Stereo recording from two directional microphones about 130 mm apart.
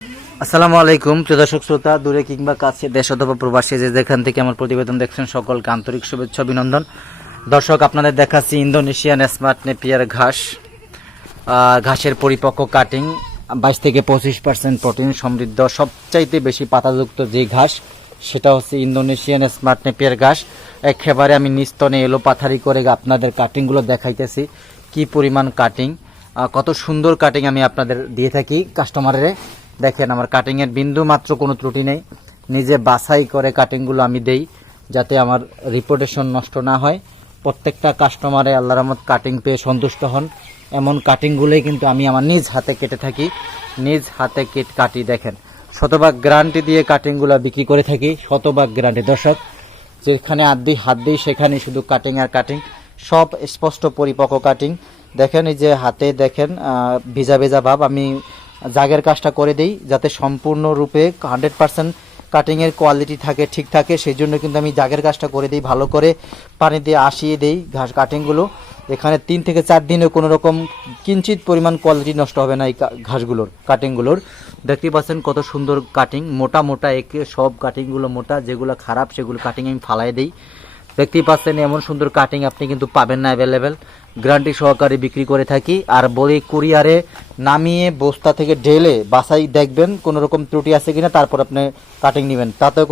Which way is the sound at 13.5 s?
40° right (ahead or behind).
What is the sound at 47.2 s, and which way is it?
Speech, 35° right (ahead or behind).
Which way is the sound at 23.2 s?
50° right (ahead or behind).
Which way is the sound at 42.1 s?
35° right (ahead or behind).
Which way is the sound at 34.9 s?
35° right (ahead or behind).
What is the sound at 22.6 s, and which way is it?
Speech, 30° right (ahead or behind).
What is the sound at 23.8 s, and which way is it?
A man's voice, 25° right (ahead or behind).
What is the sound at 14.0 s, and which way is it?
Speech, 90° right.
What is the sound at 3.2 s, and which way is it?
A man's voice, 10° right (ahead or behind).